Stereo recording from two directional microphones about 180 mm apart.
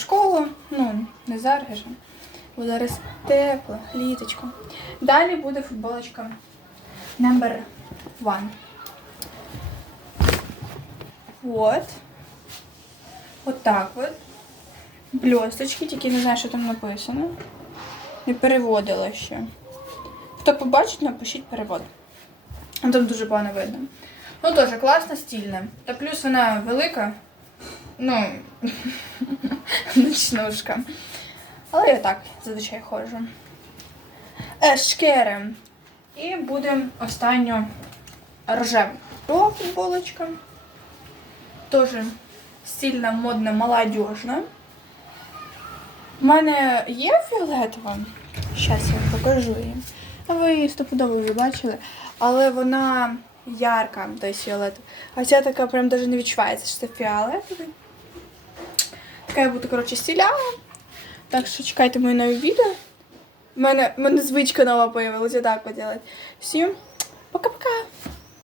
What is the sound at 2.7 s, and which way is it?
A woman's voice, 20° left (ahead or behind).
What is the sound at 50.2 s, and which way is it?
Speech, 50° left (ahead or behind).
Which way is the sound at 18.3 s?
35° left (ahead or behind).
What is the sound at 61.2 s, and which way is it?
Speech, 50° left (ahead or behind).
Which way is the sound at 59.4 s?
15° left (ahead or behind).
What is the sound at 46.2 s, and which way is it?
A woman's voice, 25° left (ahead or behind).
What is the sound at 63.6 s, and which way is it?
Speech, 25° left (ahead or behind).